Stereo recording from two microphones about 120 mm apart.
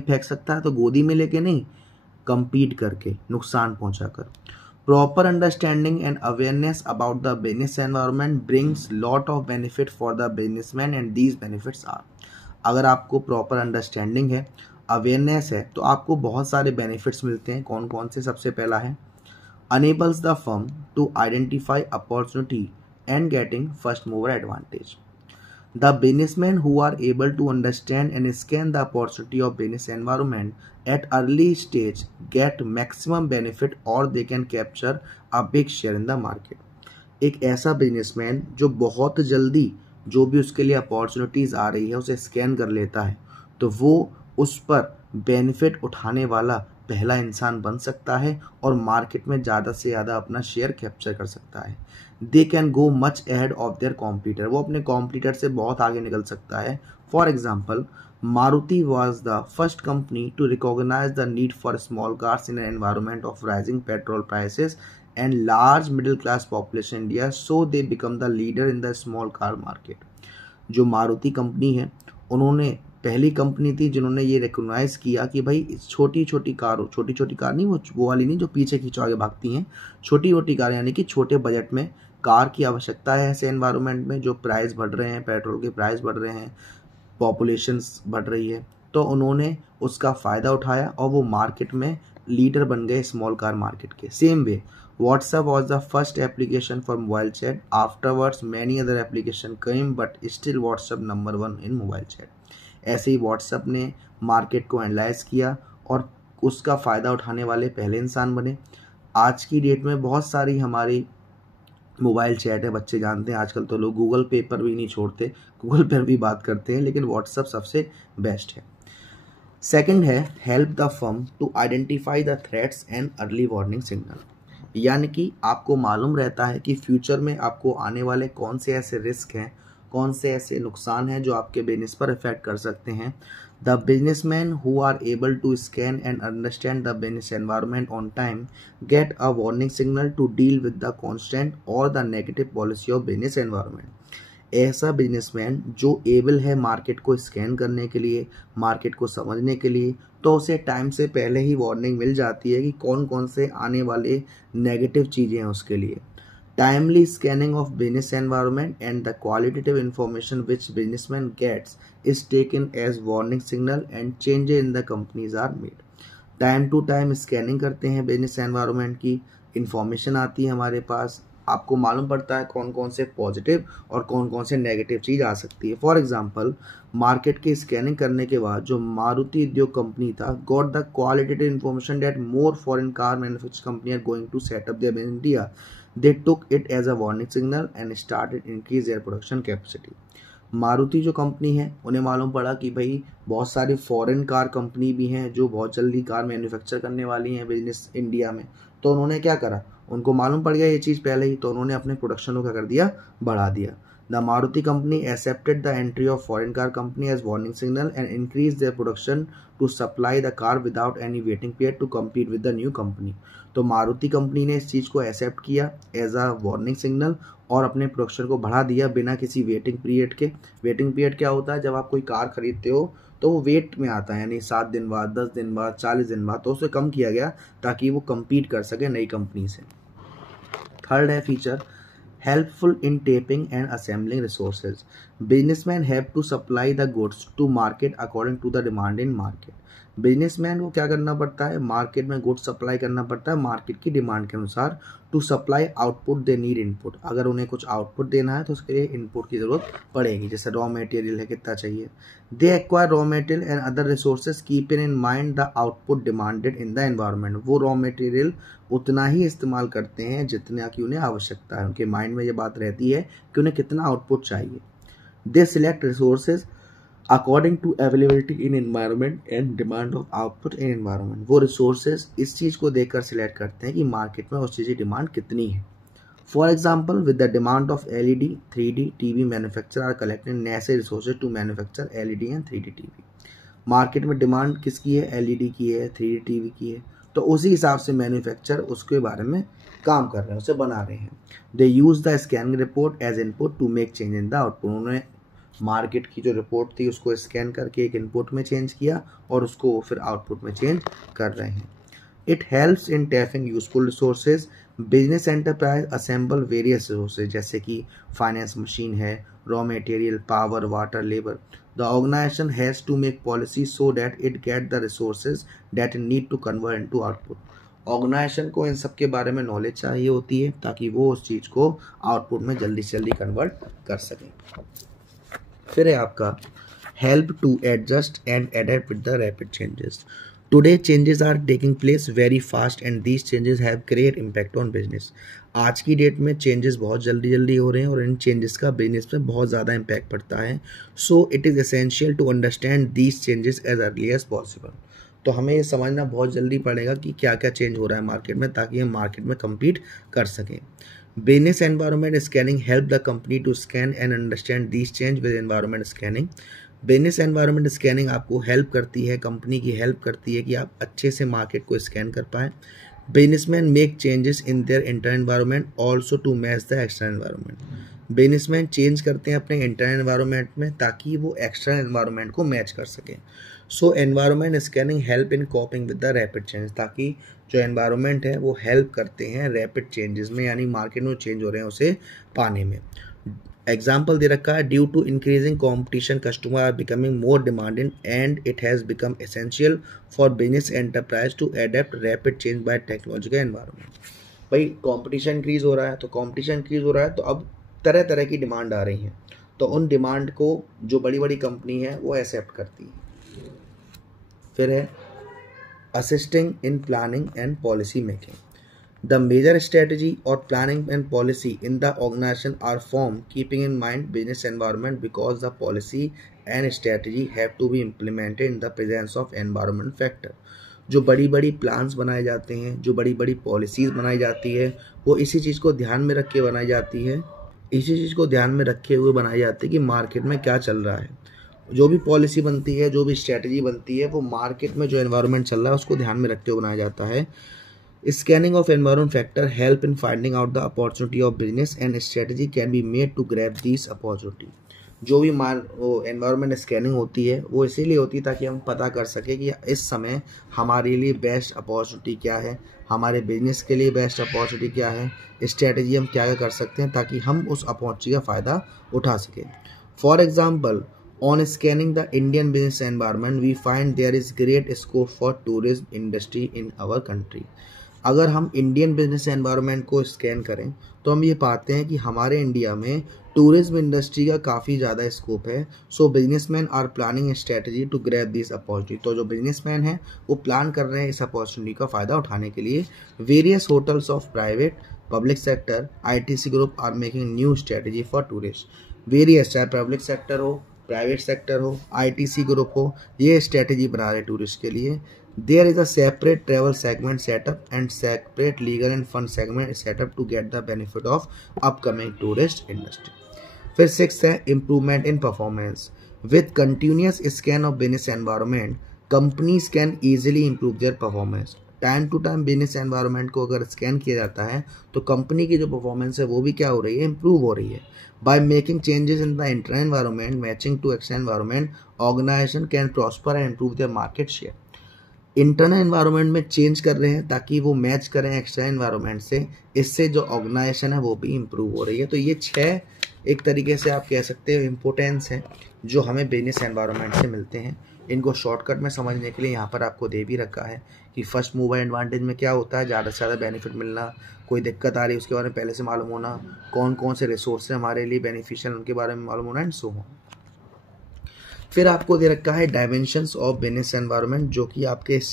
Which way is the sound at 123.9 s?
25° right (ahead or behind).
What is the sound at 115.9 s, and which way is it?
Speech, 25° right (ahead or behind).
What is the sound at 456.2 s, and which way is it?
Speech, 40° right (ahead or behind).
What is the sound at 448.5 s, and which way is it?
Speech, 30° right (ahead or behind).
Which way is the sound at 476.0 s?
35° right (ahead or behind).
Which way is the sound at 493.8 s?
35° right (ahead or behind).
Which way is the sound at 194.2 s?
20° right (ahead or behind).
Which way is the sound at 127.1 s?
40° right (ahead or behind).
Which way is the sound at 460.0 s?
40° right (ahead or behind).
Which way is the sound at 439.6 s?
45° right (ahead or behind).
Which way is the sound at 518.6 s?
35° right (ahead or behind).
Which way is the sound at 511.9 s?
40° right (ahead or behind).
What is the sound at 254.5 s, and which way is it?
Speech, 25° right (ahead or behind).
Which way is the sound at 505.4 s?
45° right (ahead or behind).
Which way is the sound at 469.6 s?
40° right (ahead or behind).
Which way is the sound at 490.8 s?
15° right (ahead or behind).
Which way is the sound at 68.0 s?
25° right (ahead or behind).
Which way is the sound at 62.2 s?
30° right (ahead or behind).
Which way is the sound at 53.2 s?
40° right (ahead or behind).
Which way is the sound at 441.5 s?
45° right (ahead or behind).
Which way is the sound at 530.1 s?
35° right (ahead or behind).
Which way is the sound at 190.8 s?
40° right (ahead or behind).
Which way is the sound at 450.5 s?
40° right (ahead or behind).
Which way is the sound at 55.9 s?
35° right (ahead or behind).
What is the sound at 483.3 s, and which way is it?
Speech, 35° right (ahead or behind).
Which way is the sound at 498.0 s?
35° right (ahead or behind).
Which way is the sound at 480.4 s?
40° right (ahead or behind).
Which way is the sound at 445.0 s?
10° right (ahead or behind).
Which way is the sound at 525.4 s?
35° right (ahead or behind).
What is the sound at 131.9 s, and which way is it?
Speech, 15° right (ahead or behind).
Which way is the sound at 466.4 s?
35° right (ahead or behind).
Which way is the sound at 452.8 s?
35° right (ahead or behind).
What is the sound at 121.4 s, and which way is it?
Speech, 90° right.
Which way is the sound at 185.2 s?
30° right (ahead or behind).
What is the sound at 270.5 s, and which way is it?
Speech, 25° right (ahead or behind).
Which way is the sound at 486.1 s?
35° right (ahead or behind).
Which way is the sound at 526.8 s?
45° right (ahead or behind).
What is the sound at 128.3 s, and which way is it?
Speech, 15° right (ahead or behind).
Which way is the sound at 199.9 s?
20° right (ahead or behind).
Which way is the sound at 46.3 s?
30° right (ahead or behind).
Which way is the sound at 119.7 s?
25° right (ahead or behind).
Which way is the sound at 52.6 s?
15° right (ahead or behind).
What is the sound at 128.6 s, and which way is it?
Speech, 30° right (ahead or behind).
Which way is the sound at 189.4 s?
20° right (ahead or behind).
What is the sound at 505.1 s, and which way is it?
Speech, 25° right (ahead or behind).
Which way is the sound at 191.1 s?
30° right (ahead or behind).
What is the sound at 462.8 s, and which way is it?
Speech, 40° right (ahead or behind).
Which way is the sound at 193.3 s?
35° right (ahead or behind).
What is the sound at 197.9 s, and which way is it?
Speech, 30° right (ahead or behind).